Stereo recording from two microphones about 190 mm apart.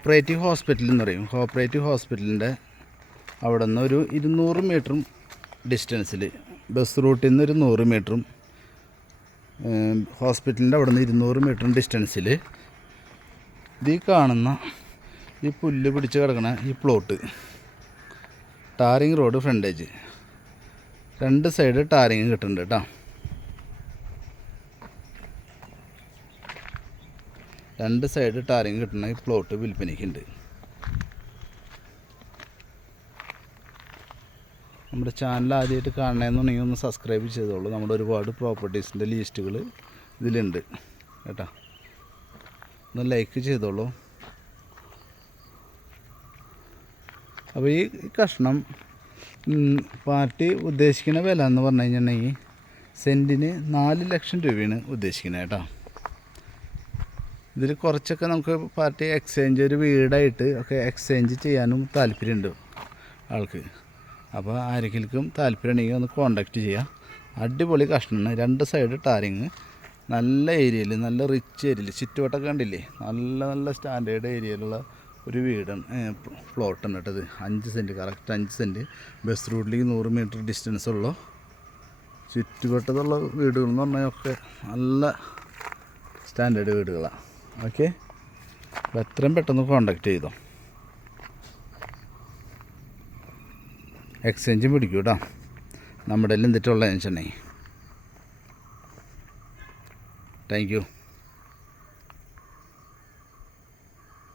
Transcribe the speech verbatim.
Cooperative hospital എന്ന് പറയും. Cooperative ഹോസ്പിറ്റലിൻ്റെ അവിടെ നിന്ന് ഒരു ഇരുന്നൂറ് മീറ്ററും ഡിസ്റ്റൻസിൽ, ബസ് റൂട്ടിൽ നിന്ന് ഒരു നൂറ് മീറ്ററും ഹോസ്പിറ്റലിൻ്റെ അവിടെ നിന്ന് ഇരുന്നൂറ് മീറ്ററും ഡിസ്റ്റൻസിൽ ഈ കാണുന്ന ഈ പുല്ല് പിടിച്ച് കിടക്കണ ഈ പ്ലോട്ട്, ടാറിങ് റോഡ് ഫ്രണ്ടേജ്, രണ്ട് സൈഡ് ടാറിങ് കിട്ടുന്നുണ്ട് കേട്ടോ. രണ്ട് സൈഡ് ടാറിങ് കിട്ടുന്ന ഈ പ്ലോട്ട് വിൽപ്പനയ്ക്കുണ്ട്. നമ്മുടെ ചാനൽ ആദ്യമായിട്ട് കാണണമെന്നുണ്ടെങ്കിൽ ഒന്ന് സബ്സ്ക്രൈബ് ചെയ്തോളൂ. നമ്മുടെ ഒരുപാട് പ്രോപ്പർട്ടീസിൻ്റെ ലിസ്റ്റുകൾ ഇതിലുണ്ട് കേട്ടോ. ഒന്ന് ലൈക്ക് ചെയ്തോളൂ. അപ്പോൾ ഈ കഷ്ണം പാർട്ടി ഉദ്ദേശിക്കുന്ന വില എന്ന് പറഞ്ഞു കഴിഞ്ഞിട്ടുണ്ടെങ്കിൽ സെൻറ്റിന് നാല് ലക്ഷം രൂപയാണ് ഉദ്ദേശിക്കുന്നത് കേട്ടോ. ഇതിൽ കുറച്ചൊക്കെ നമുക്ക് പാർട്ടി എക്സ്ചേഞ്ച്, ഒരു വീടായിട്ട് ഒക്കെ എക്സ്ചേഞ്ച് ചെയ്യാനും താല്പര്യമുണ്ട് ആൾക്ക്. അപ്പോൾ ആരെങ്കിലും താല്പര്യമുണ്ടെങ്കിൽ ഒന്ന് കോണ്ടാക്റ്റ് ചെയ്യാം. അടിപൊളി കഷ്ണമാണ്. രണ്ട് സൈഡ് ടാറിങ്, നല്ല ഏരിയയിൽ, നല്ല റിച്ച് ഏരിയയിൽ, ചുറ്റുവട്ടമൊക്കെ കണ്ടില്ലേ, നല്ല നല്ല സ്റ്റാൻഡേർഡ് ഏരിയയിലുള്ള ഒരു വീടാണ്, പ്ലോട്ടാണ് കേട്ടത്. അഞ്ച് സെൻറ്റ്, കറക്റ്റ് അഞ്ച് സെൻറ്റ്, ബസ് റൂട്ടിലേക്ക് നൂറ് മീറ്റർ ഡിസ്റ്റൻസ് ഉള്ള ചുറ്റുവട്ടത്തുള്ള വീടുകൾ എന്ന് പറഞ്ഞാൽ ഒക്കെ നല്ല സ്റ്റാൻഡേർഡ് വീടുകളാണ്. ഓക്കെ, അപ്പോൾ എത്രയും പെട്ടെന്ന് കോണ്ടാക്റ്റ് ചെയ്തോ. എക്സ്ചേഞ്ചും പിടിക്കും കേട്ടോ. നമ്മുടെ എല്ലാം എന്തിട്ടുള്ളതെന്ന് വെച്ചിട്ടുണ്ടെങ്കിൽ. Thank you.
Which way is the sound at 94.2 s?
10° left (ahead or behind).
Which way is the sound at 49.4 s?
5° left (ahead or behind).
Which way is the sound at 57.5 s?
5° left (ahead or behind).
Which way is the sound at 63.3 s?
Centre (ahead or behind).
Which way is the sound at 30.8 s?
20° right (ahead or behind).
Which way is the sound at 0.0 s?
5° left (ahead or behind).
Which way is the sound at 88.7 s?
Centre (ahead or behind).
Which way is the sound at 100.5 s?
5° left (ahead or behind).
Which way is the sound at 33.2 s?
10° right (ahead or behind).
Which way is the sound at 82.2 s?
15° left (ahead or behind).